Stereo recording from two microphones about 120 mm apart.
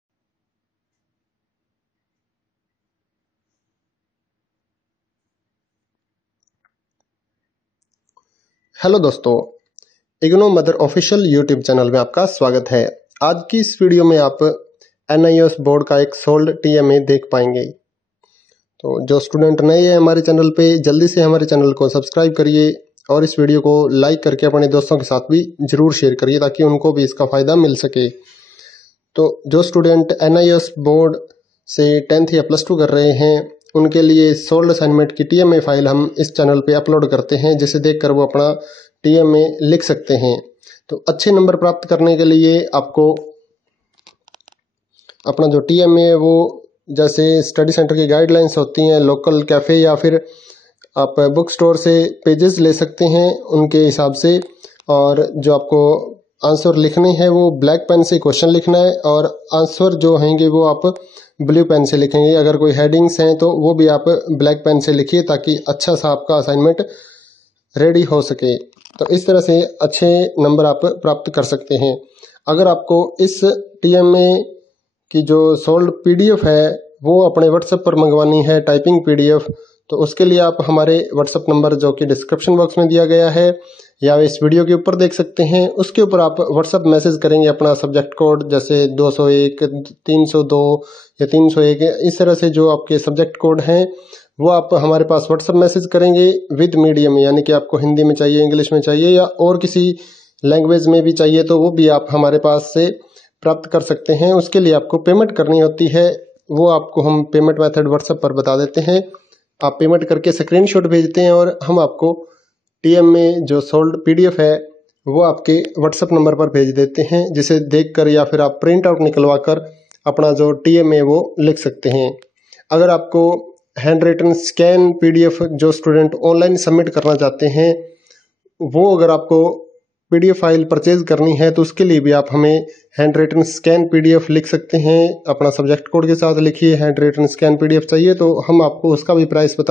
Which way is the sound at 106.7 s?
5° right (ahead or behind).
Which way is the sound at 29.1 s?
40° left (ahead or behind).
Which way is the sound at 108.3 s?
Centre (ahead or behind).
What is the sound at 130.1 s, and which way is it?
Speech, 10° left (ahead or behind).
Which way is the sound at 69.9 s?
20° left (ahead or behind).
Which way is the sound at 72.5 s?
20° left (ahead or behind).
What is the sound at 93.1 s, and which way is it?
A man's voice, 15° left (ahead or behind).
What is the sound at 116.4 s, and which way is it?
Speech, 10° left (ahead or behind).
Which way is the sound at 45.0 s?
40° left (ahead or behind).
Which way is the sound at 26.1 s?
30° left (ahead or behind).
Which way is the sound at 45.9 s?
30° left (ahead or behind).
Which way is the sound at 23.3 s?
20° left (ahead or behind).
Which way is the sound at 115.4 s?
25° left (ahead or behind).